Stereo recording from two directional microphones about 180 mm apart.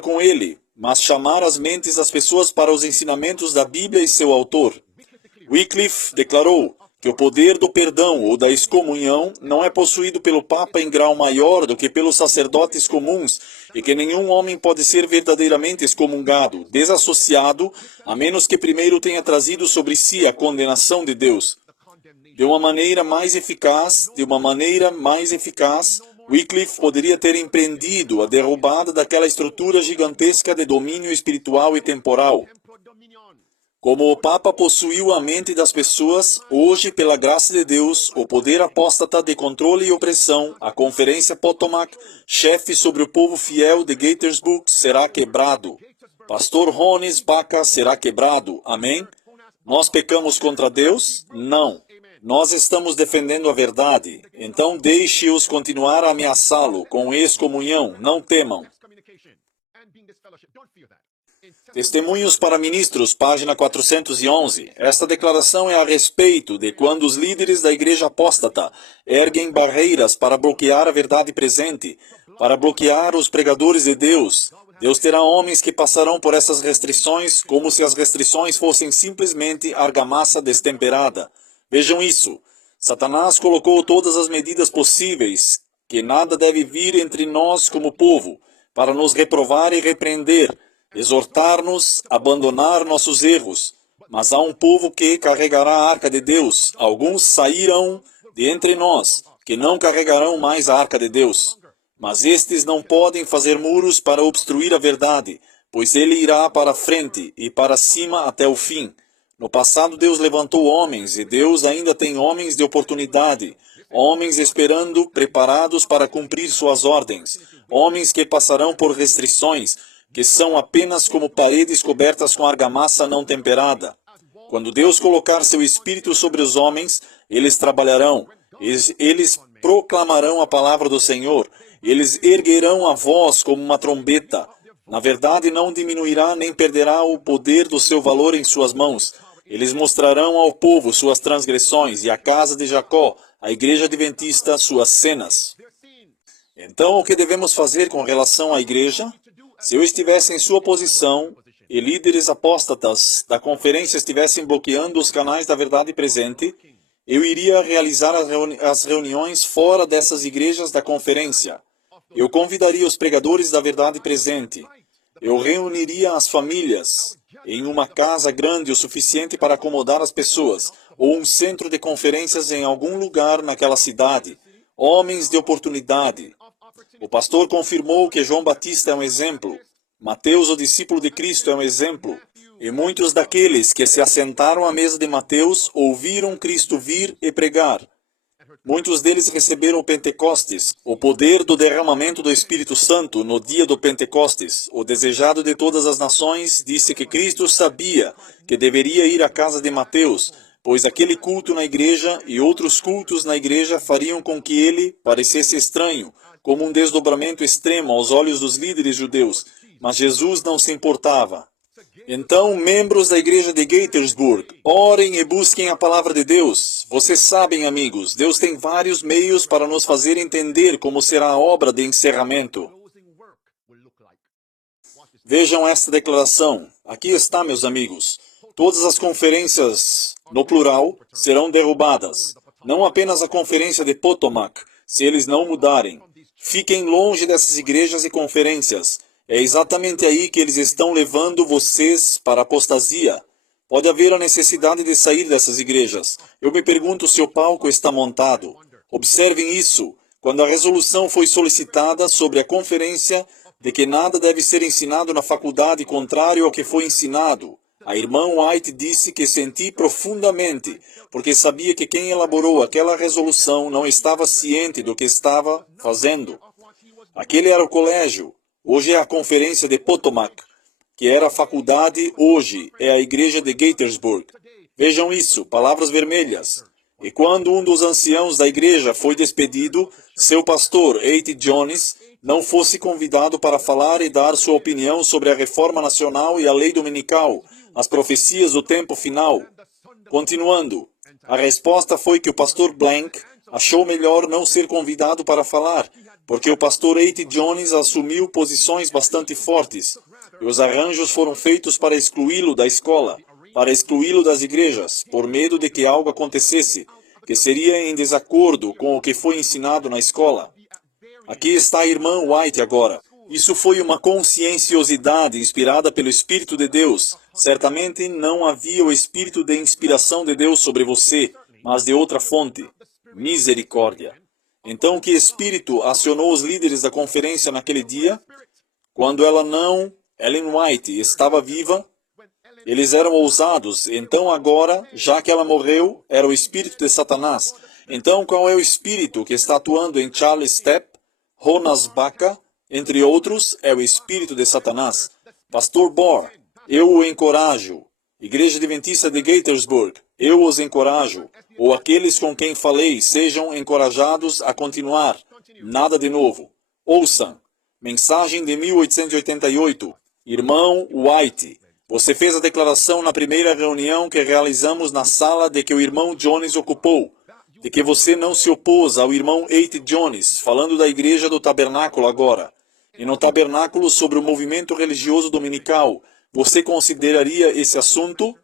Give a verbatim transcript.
com ele, mas chamar as mentes das pessoas para os ensinamentos da Bíblia e seu autor. Wycliffe declarou que o poder do perdão ou da excomunhão não é possuído pelo Papa em grau maior do que pelos sacerdotes comuns e que nenhum homem pode ser verdadeiramente excomungado, desassociado, a menos que primeiro tenha trazido sobre si a condenação de Deus. De uma maneira mais eficaz, de uma maneira mais eficaz, Wycliffe poderia ter empreendido a derrubada daquela estrutura gigantesca de domínio espiritual e temporal. Como o Papa possuiu a mente das pessoas, hoje, pela graça de Deus, o poder apóstata de controle e opressão, a Conferência Potomac, chefe sobre o povo fiel de Gettysburg, será quebrado. Pastor Rones Baca será quebrado. Amém? Nós pecamos contra Deus? Não. Nós estamos defendendo a verdade. Então deixe-os continuar a ameaçá-lo com excomunhão. Não temam. Testemunhos para Ministros, página quatrocentos e onze. Esta declaração é a respeito de quando os líderes da Igreja Apóstata erguem barreiras para bloquear a verdade presente, para bloquear os pregadores de Deus. Deus terá homens que passarão por essas restrições como se as restrições fossem simplesmente argamassa destemperada. Vejam isso. Satanás colocou todas as medidas possíveis, que nada deve vir entre nós como povo, para nos reprovar e repreender, exortar-nos, abandonar nossos erros. Mas há um povo que carregará a arca de Deus. Alguns sairão de entre nós, que não carregarão mais a arca de Deus. Mas estes não podem fazer muros para obstruir a verdade, pois ele irá para a frente e para cima até o fim. No passado Deus levantou homens, e Deus ainda tem homens de oportunidade, homens esperando, preparados para cumprir suas ordens, homens que passarão por restrições, que são apenas como paredes cobertas com argamassa não temperada. Quando Deus colocar seu Espírito sobre os homens, eles trabalharão, eles, eles proclamarão a palavra do Senhor, eles erguerão a voz como uma trombeta. Na verdade, não diminuirá nem perderá o poder do seu valor em suas mãos. Eles mostrarão ao povo suas transgressões e à casa de Jacó, a igreja adventista, suas cenas. Então, o que devemos fazer com relação à igreja? Se eu estivesse em sua posição e líderes apóstatas da conferência estivessem bloqueando os canais da verdade presente, eu iria realizar as, reuni as reuniões fora dessas igrejas da conferência. Eu convidaria os pregadores da verdade presente. Eu reuniria as famílias em uma casa grande o suficiente para acomodar as pessoas, ou um centro de conferências em algum lugar naquela cidade. Homens de oportunidade. O pastor confirmou que João Batista é um exemplo. Mateus, o discípulo de Cristo, é um exemplo. E muitos daqueles que se assentaram à mesa de Mateus ouviram Cristo vir e pregar. Muitos deles receberam o Pentecostes, o poder do derramamento do Espírito Santo no dia do Pentecostes. O desejado de todas as nações disse que Cristo sabia que deveria ir à casa de Mateus, pois aquele culto na igreja e outros cultos na igreja fariam com que ele parecesse estranho, como um desdobramento extremo aos olhos dos líderes judeus, mas Jesus não se importava. Então, membros da igreja de Gaithersburg, orem e busquem a palavra de Deus. Vocês sabem, amigos, Deus tem vários meios para nos fazer entender como será a obra de encerramento. Vejam esta declaração. Aqui está, meus amigos. Todas as conferências, no plural, serão derrubadas. Não apenas a conferência de Potomac, se eles não mudarem. Fiquem longe dessas igrejas e conferências. É exatamente aí que eles estão levando vocês para a apostasia. Pode haver a necessidade de sair dessas igrejas. Eu me pergunto se o palco está montado. Observem isso. Quando a resolução foi solicitada sobre a conferência de que nada deve ser ensinado na faculdade contrário ao que foi ensinado, a irmã White disse que senti profundamente, porque sabia que quem elaborou aquela resolução não estava ciente do que estava fazendo. Aquele era o colégio. Hoje é a conferência de Potomac, que era a faculdade, hoje é a igreja de Gaithersburg. Vejam isso, palavras vermelhas. E quando um dos anciãos da igreja foi despedido, seu pastor, A T Jones, não fosse convidado para falar e dar sua opinião sobre a reforma nacional e a lei dominical, as profecias do tempo final. Continuando, a resposta foi que o pastor Blank achou melhor não ser convidado para falar, porque o pastor A T Jones assumiu posições bastante fortes, e os arranjos foram feitos para excluí-lo da escola, para excluí-lo das igrejas, por medo de que algo acontecesse, que seria em desacordo com o que foi ensinado na escola. Aqui está a irmã White agora. Isso foi uma conscienciosidade inspirada pelo Espírito de Deus. Certamente não havia o Espírito de inspiração de Deus sobre você, mas de outra fonte. Misericórdia. Então, que Espírito acionou os líderes da conferência naquele dia? Quando ela não, Ellen White, estava viva, eles eram ousados. Então agora, já que ela morreu, era o Espírito de Satanás. Então, qual é o Espírito que está atuando em Charles Stepp, Jonas Baca, entre outros, é o Espírito de Satanás. Pastor Bohr, eu o encorajo. Igreja Adventista de Gaithersburg, eu os encorajo. Ou aqueles com quem falei, sejam encorajados a continuar. Nada de novo. Ouçam. Mensagem de mil oitocentos e oitenta e oito. Irmão White, você fez a declaração na primeira reunião que realizamos na sala de que o irmão Jones ocupou, de que você não se opôs ao irmão A T Jones, falando da igreja do tabernáculo agora. E no tabernáculo sobre o movimento religioso dominical, você consideraria esse assunto?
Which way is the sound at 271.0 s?
30° left (ahead or behind).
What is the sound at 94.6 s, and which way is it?
Speech, 30° left (ahead or behind).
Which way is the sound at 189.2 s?
30° left (ahead or behind).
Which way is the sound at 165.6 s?
25° left (ahead or behind).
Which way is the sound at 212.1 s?
30° left (ahead or behind).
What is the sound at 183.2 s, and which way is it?
Speech, 30° left (ahead or behind).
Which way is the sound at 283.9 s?
30° left (ahead or behind).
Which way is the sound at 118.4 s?
30° left (ahead or behind).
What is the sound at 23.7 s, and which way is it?
Speech, 35° left (ahead or behind).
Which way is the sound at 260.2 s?
30° left (ahead or behind).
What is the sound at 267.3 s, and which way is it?
Speech, 30° left (ahead or behind).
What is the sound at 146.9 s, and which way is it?
A man's voice, 30° left (ahead or behind).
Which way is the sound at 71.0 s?
30° left (ahead or behind).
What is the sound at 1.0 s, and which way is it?
Speech, 35° left (ahead or behind).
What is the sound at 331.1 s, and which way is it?
A man's voice, 30° left (ahead or behind).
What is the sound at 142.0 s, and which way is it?
A man's voice, 30° left (ahead or behind).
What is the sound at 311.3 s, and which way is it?
A man's voice, 30° left (ahead or behind).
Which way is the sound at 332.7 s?
30° left (ahead or behind).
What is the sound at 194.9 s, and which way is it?
Speech, 30° left (ahead or behind).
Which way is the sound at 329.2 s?
30° left (ahead or behind).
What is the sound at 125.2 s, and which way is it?
Speech, 30° left (ahead or behind).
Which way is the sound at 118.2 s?
35° left (ahead or behind).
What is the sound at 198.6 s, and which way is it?
Speech, 30° left (ahead or behind).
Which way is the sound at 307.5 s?
30° left (ahead or behind).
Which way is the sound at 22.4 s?
35° left (ahead or behind).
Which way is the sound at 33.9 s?
35° left (ahead or behind).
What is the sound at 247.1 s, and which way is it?
Speech, 30° left (ahead or behind).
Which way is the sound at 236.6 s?
30° left (ahead or behind).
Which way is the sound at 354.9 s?
30° left (ahead or behind).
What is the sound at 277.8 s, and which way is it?
Speech, 30° left (ahead or behind).